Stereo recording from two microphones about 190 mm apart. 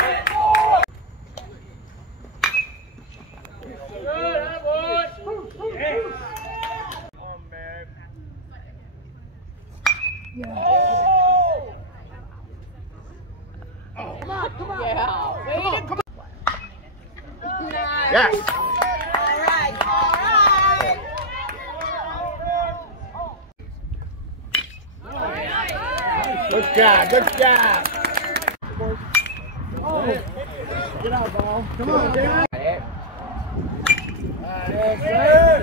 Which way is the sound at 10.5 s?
55° right (ahead or behind).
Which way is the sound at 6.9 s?
45° right (ahead or behind).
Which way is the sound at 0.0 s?
60° left (ahead or behind).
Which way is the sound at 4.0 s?
50° left (ahead or behind).